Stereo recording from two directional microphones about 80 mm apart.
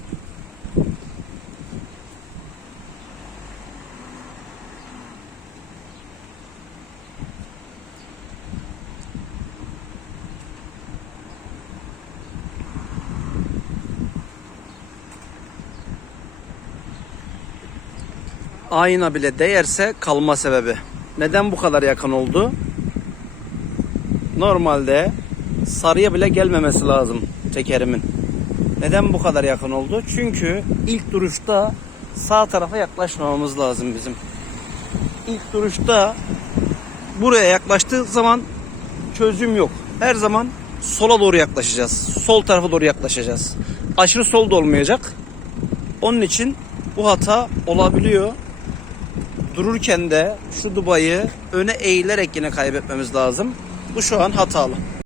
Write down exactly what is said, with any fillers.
Ayna bile değerse kalma sebebi. Neden bu kadar yakın oldu? Normalde sarıya bile gelmemesi lazım tekerimin. Neden bu kadar yakın oldu? Çünkü ilk duruşta sağ tarafa yaklaşmamamız lazım bizim. İlk duruşta buraya yaklaştığı zaman çözüm yok. Her zaman sola doğru yaklaşacağız. Sol tarafa doğru yaklaşacağız. Aşırı sol da olmayacak. Onun için bu hata olabiliyor. Dururken de şu dubayı öne eğilerek yine kaybetmemiz lazım. Bu şu an hatalı.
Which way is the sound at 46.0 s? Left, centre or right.
Right.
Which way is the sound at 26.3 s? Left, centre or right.
Centre.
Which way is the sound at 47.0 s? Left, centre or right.
Centre.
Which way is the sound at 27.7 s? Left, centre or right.
Centre.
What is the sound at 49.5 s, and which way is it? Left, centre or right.
Speech, centre.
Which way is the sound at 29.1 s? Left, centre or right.
Centre.